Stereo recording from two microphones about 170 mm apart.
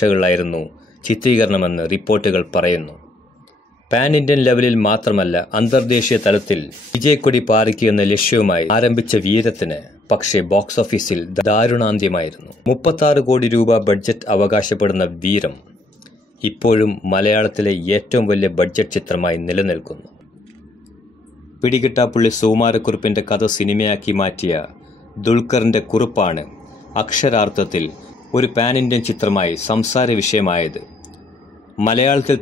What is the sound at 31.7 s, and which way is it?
Speech, 45° left (ahead or behind).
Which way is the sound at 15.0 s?
50° left (ahead or behind).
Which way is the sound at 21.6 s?
40° left (ahead or behind).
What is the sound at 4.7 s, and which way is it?
Speech, 50° left (ahead or behind).